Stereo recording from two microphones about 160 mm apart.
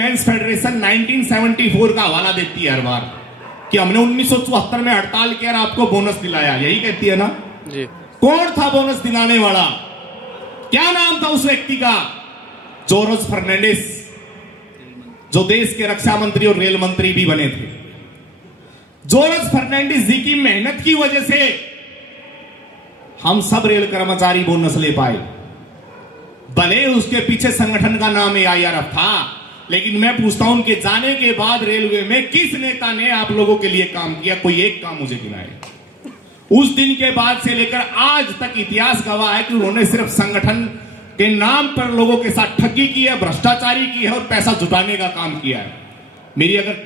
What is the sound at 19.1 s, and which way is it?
A man's voice, 15° left (ahead or behind).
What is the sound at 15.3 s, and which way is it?
A man's voice, 15° left (ahead or behind).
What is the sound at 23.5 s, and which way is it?
A man's voice, 15° left (ahead or behind).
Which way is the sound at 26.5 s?
15° left (ahead or behind).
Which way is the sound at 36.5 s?
15° left (ahead or behind).